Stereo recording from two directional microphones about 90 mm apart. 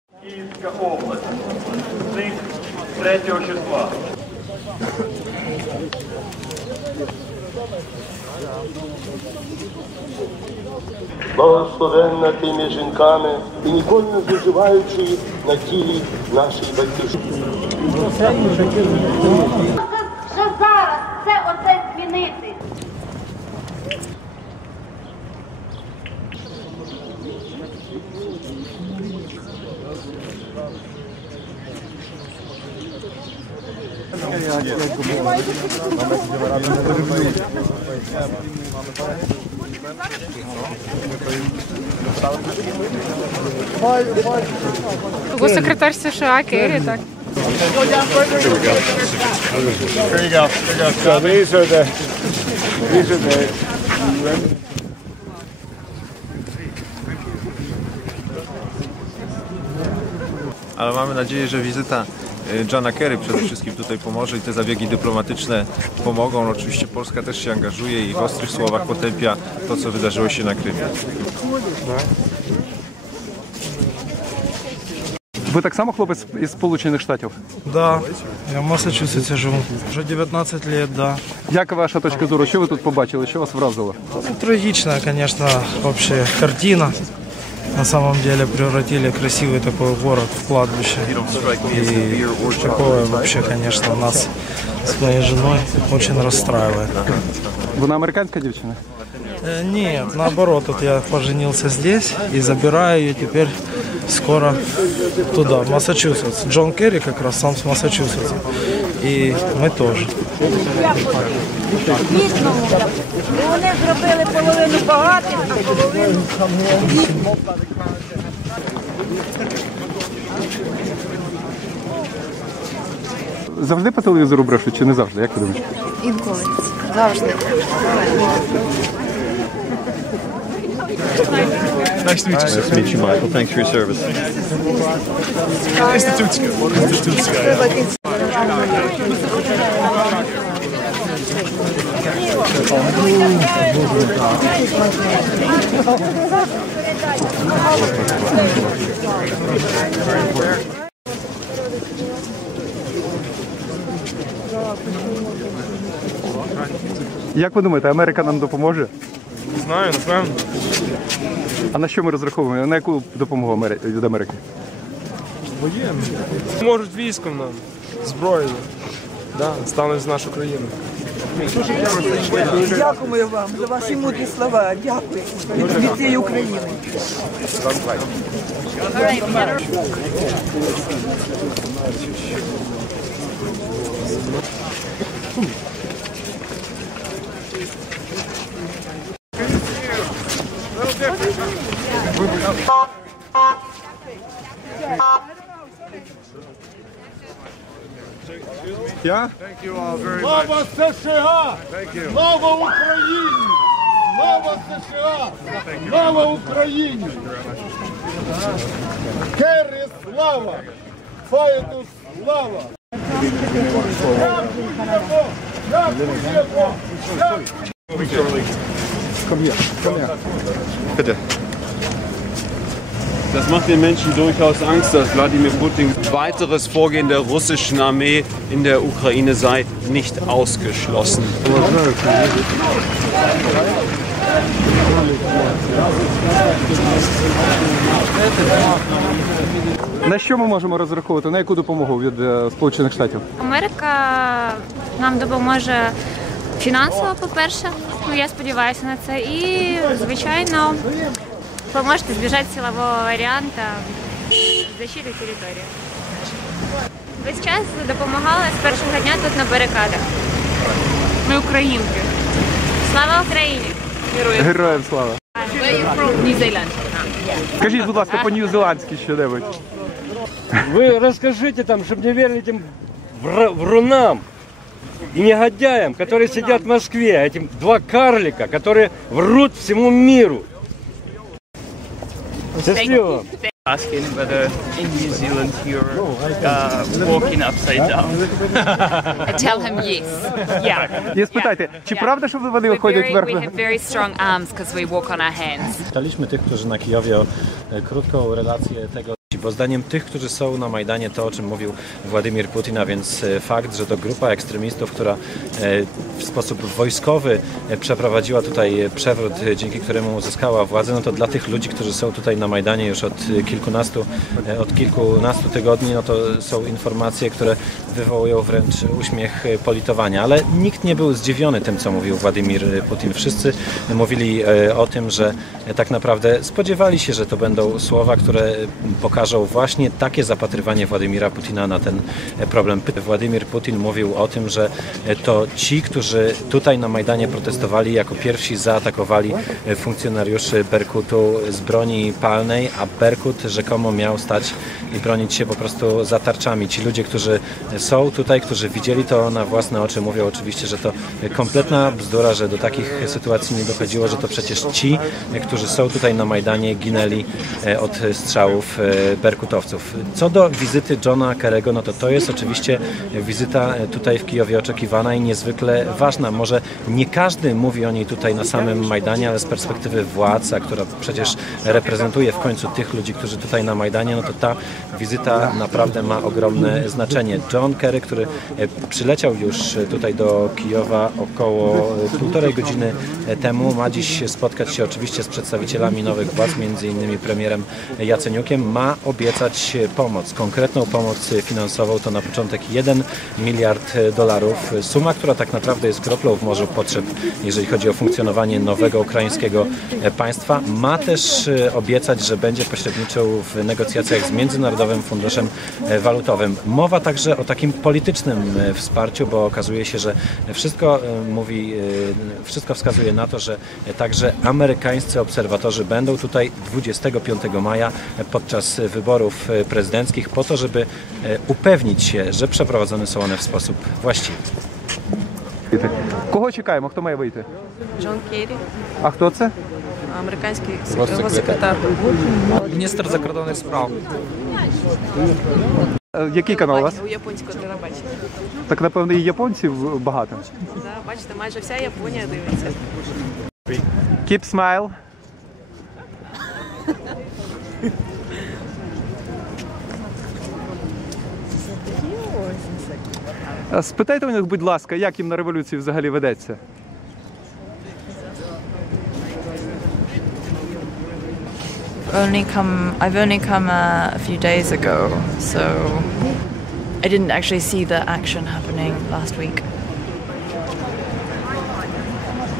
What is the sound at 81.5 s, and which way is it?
Speech, 5° right (ahead or behind).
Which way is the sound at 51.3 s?
20° right (ahead or behind).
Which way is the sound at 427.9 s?
Centre (ahead or behind).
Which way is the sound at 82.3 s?
45° right (ahead or behind).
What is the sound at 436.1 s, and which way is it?
Speech, 10° right (ahead or behind).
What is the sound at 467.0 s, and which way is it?
Speech, centre (ahead or behind).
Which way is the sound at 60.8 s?
Centre (ahead or behind).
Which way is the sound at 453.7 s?
5° right (ahead or behind).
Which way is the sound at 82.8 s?
35° right (ahead or behind).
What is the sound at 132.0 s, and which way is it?
Speech, centre (ahead or behind).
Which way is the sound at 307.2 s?
Centre (ahead or behind).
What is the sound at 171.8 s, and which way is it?
Speech, 5° left (ahead or behind).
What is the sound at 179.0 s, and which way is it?
Speech, 5° left (ahead or behind).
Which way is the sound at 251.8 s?
Centre (ahead or behind).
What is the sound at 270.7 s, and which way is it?
Speech, 55° left (ahead or behind).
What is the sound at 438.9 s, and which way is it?
Speech, 25° right (ahead or behind).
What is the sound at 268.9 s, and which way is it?
Speech, 30° right (ahead or behind).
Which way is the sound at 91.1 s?
30° left (ahead or behind).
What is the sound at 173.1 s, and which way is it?
Speech, 25° right (ahead or behind).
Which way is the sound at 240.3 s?
45° right (ahead or behind).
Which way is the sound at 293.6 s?
Centre (ahead or behind).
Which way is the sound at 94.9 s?
Centre (ahead or behind).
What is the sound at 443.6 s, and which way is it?
Speech, 5° right (ahead or behind).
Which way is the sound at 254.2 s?
35° right (ahead or behind).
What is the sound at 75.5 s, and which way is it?
Speech, 5° right (ahead or behind).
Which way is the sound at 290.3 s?
30° right (ahead or behind).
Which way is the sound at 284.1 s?
10° right (ahead or behind).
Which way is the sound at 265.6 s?
20° left (ahead or behind).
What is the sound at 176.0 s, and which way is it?
Speech, 30° right (ahead or behind).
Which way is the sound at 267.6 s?
15° right (ahead or behind).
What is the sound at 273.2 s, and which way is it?
Speech, 5° left (ahead or behind).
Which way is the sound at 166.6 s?
Centre (ahead or behind).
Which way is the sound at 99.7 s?
Centre (ahead or behind).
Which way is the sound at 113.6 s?
25° right (ahead or behind).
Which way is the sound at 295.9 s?
70° right (ahead or behind).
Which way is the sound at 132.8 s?
10° left (ahead or behind).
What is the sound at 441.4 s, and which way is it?
Speech, 5° right (ahead or behind).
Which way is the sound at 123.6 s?
40° right (ahead or behind).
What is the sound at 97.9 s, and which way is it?
Speech, 40° right (ahead or behind).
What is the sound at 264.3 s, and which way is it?
Speech, 10° right (ahead or behind).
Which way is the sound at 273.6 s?
5° right (ahead or behind).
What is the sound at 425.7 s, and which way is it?
Speech, 10° right (ahead or behind).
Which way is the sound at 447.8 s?
30° right (ahead or behind).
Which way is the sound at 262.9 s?
5° left (ahead or behind).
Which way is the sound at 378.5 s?
Centre (ahead or behind).